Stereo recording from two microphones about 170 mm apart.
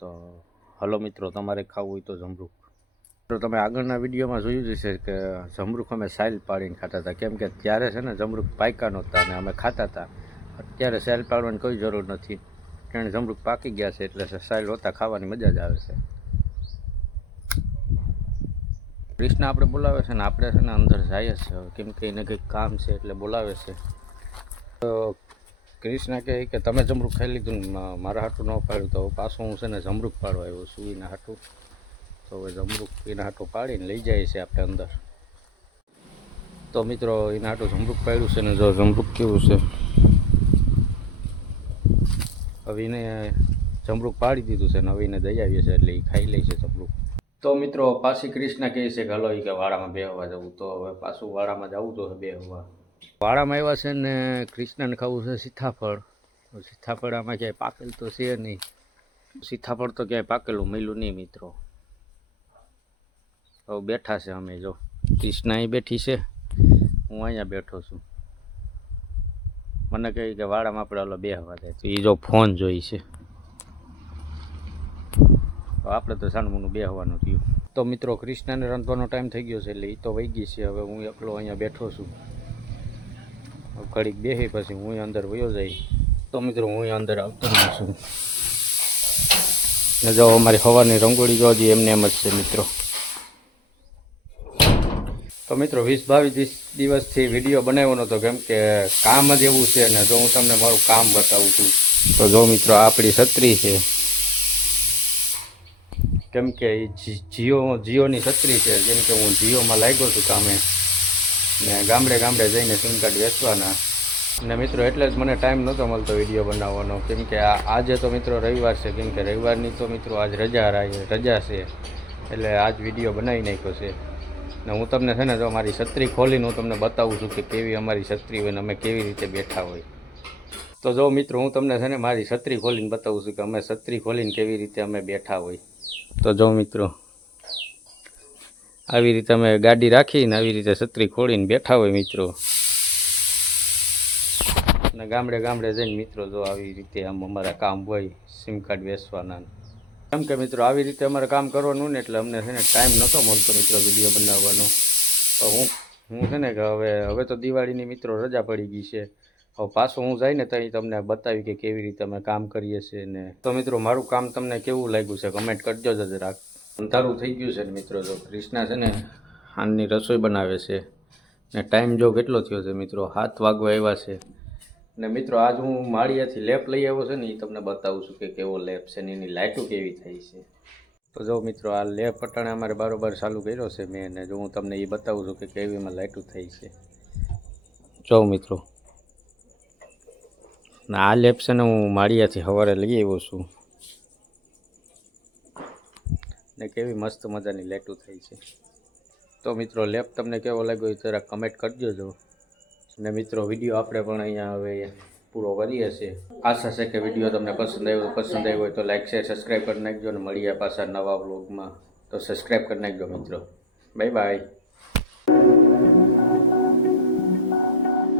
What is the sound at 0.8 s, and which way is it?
Speech, 10° right (ahead or behind).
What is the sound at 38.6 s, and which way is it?
Speech, 10° left (ahead or behind).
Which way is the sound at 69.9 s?
Centre (ahead or behind).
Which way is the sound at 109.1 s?
Centre (ahead or behind).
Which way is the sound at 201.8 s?
Centre (ahead or behind).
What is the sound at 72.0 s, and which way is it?
Speech, 10° left (ahead or behind).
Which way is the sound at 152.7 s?
5° right (ahead or behind).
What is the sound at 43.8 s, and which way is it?
Speech, 10° right (ahead or behind).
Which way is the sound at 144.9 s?
10° right (ahead or behind).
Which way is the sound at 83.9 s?
15° right (ahead or behind).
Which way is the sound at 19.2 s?
15° right (ahead or behind).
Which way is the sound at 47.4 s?
Centre (ahead or behind).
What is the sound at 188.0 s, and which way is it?
Speech, centre (ahead or behind).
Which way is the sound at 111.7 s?
5° right (ahead or behind).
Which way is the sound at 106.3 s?
5° right (ahead or behind).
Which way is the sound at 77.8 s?
15° right (ahead or behind).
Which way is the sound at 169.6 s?
Centre (ahead or behind).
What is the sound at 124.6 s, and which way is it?
Speech, 10° right (ahead or behind).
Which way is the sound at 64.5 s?
25° right (ahead or behind).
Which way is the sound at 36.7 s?
5° right (ahead or behind).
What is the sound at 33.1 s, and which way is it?
Speech, 10° right (ahead or behind).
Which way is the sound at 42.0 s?
Centre (ahead or behind).